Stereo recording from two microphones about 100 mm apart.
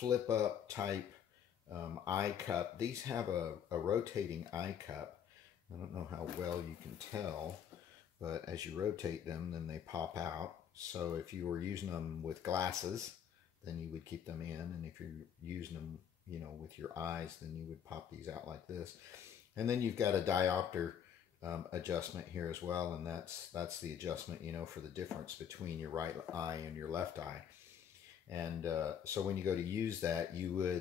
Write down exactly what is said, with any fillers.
flip-up type um, eye cup. These have a, a rotating eye cup. I don't know how well you can tell, but as you rotate them, then they pop out. So if you were using them with glasses, then you would keep them in, and if you're using them, you know, with your eyes, then you would pop these out like this. And then you've got a diopter um, adjustment here as well, and that's that's the adjustment, you know, for the difference between your right eye and your left eye. And uh, so when you go to use that, you would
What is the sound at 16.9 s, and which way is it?
Speech, 30° right (ahead or behind).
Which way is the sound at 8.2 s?
40° right (ahead or behind).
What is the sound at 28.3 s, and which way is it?
Speech, 30° right (ahead or behind).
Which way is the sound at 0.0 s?
35° right (ahead or behind).